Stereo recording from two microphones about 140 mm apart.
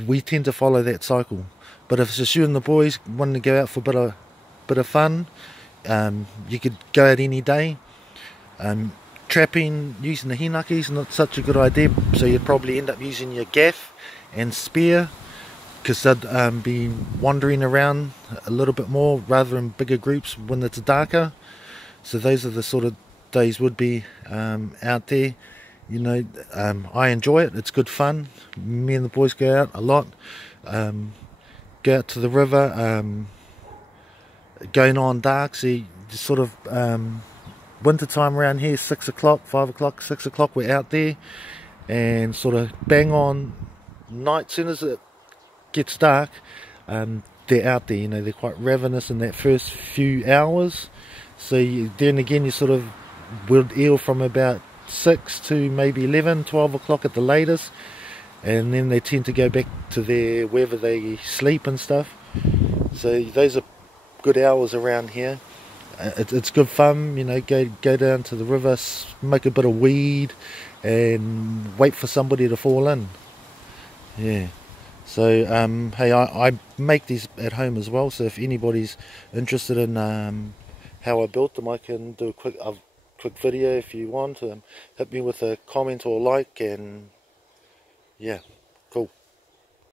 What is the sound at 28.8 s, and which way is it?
Speech, 10° left (ahead or behind).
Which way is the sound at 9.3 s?
Centre (ahead or behind).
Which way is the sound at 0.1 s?
Centre (ahead or behind).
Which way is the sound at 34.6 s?
5° right (ahead or behind).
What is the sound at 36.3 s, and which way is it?
Speech, 15° left (ahead or behind).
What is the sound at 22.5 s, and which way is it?
Speech, centre (ahead or behind).